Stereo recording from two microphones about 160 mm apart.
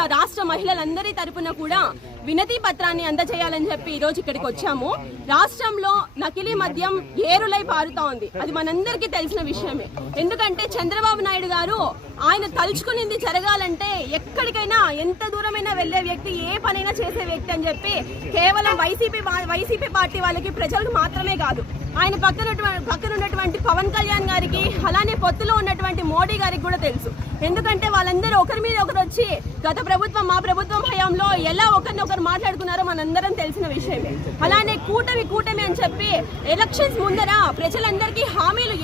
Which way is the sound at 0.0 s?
30° right (ahead or behind).